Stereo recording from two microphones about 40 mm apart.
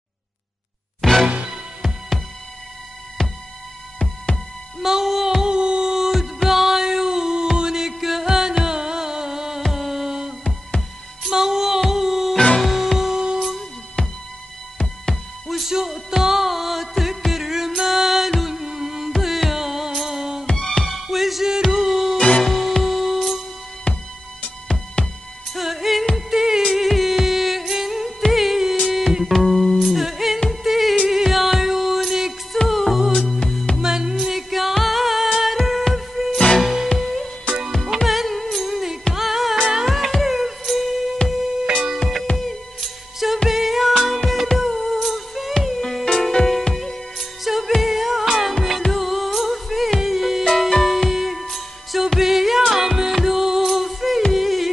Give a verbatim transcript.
موعود بعيونك أنا، موعود وشوق طاعتك رمال ضياء وجروح. انتي انتي انتي عيونك سود ومنك عارفي ومنك عارفي شو بيعملوا في، شو بيعملوا في، شو بيعملوا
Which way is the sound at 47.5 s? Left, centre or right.
Centre.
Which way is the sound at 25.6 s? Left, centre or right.
Centre.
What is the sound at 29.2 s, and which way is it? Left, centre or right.
Music, centre.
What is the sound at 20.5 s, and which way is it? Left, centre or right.
Music, centre.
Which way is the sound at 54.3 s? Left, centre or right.
Centre.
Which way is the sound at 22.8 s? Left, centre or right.
Centre.